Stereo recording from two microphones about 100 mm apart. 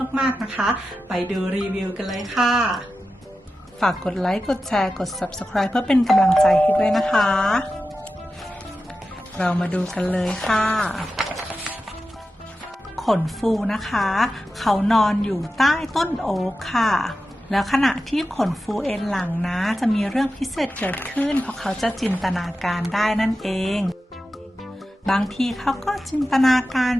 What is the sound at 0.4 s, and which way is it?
Speech, 10° right (ahead or behind).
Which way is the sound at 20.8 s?
15° left (ahead or behind).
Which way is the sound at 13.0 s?
Centre (ahead or behind).